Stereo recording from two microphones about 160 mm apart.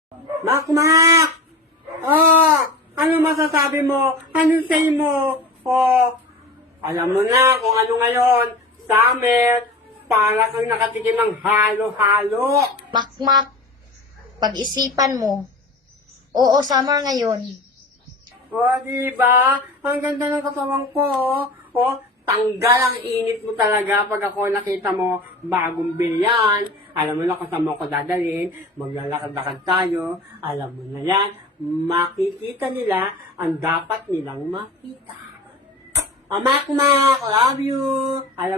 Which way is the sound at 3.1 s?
15° right (ahead or behind).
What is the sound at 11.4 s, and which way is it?
A woman's voice, 10° right (ahead or behind).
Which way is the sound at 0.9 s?
20° right (ahead or behind).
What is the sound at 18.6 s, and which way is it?
Speech, 10° right (ahead or behind).